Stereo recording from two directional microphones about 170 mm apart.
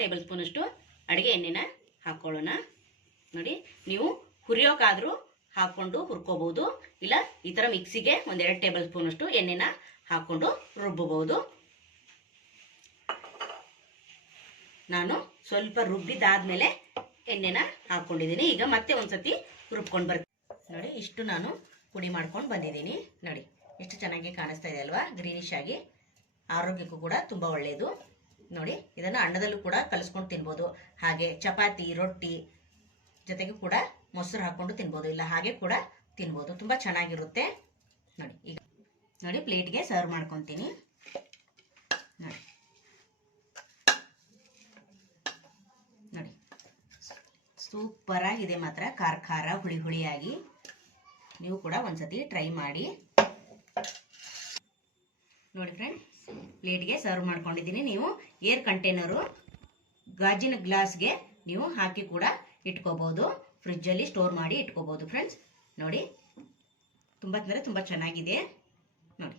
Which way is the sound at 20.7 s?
85° left.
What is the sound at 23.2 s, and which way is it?
A woman's voice, 80° left.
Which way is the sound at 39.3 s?
65° left (ahead or behind).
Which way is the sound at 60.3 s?
60° left (ahead or behind).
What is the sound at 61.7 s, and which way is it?
Speech, 60° left (ahead or behind).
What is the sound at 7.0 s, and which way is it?
A woman's voice, 90° left.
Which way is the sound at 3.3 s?
90° left.